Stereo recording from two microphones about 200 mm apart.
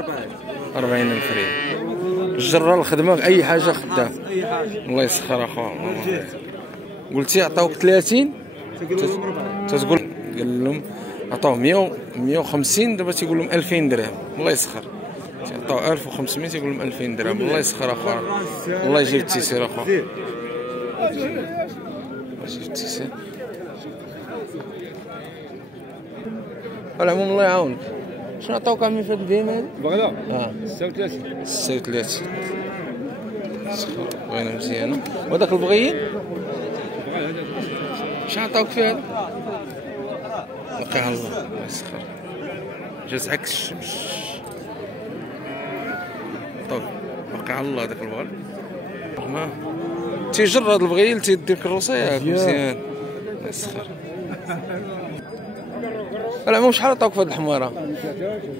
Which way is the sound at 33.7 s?
20° right (ahead or behind).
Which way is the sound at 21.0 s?
55° right (ahead or behind).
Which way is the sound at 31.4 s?
35° right (ahead or behind).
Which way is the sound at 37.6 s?
35° left (ahead or behind).